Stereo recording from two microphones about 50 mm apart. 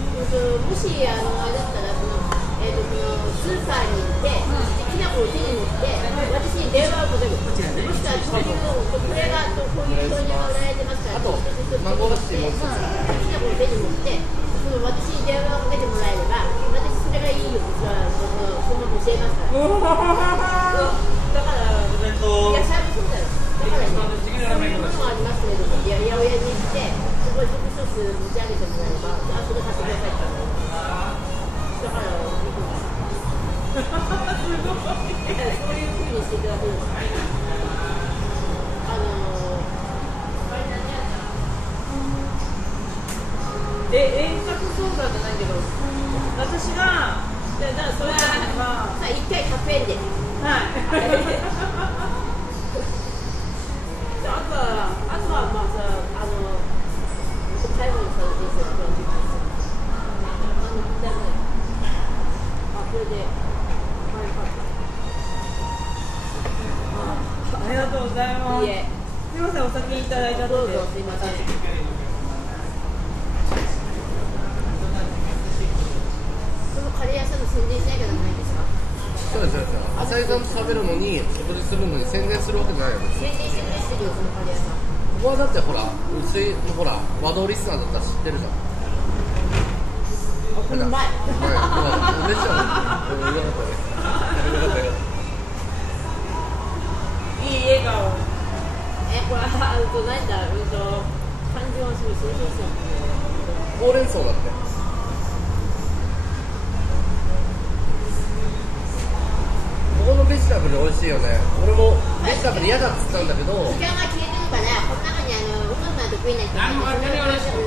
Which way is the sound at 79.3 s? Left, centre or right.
Right.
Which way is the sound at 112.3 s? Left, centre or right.
Right.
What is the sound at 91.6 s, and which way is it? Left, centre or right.
Speech, right.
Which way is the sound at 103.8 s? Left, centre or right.
Right.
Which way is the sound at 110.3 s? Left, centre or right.
Right.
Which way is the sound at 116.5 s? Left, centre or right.
Centre.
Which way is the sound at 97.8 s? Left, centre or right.
Centre.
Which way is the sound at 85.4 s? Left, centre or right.
Right.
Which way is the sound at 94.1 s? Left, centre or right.
Centre.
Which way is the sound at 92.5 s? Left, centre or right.
Centre.